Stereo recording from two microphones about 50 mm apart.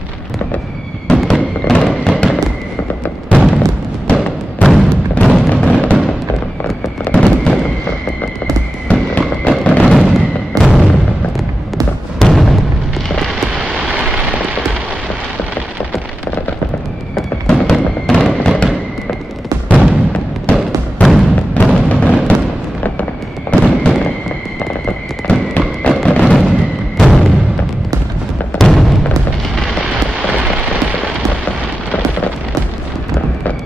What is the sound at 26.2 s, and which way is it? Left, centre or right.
Music, centre.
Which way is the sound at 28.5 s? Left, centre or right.
Centre.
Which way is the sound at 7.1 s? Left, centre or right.
Left.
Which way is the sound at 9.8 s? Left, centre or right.
Centre.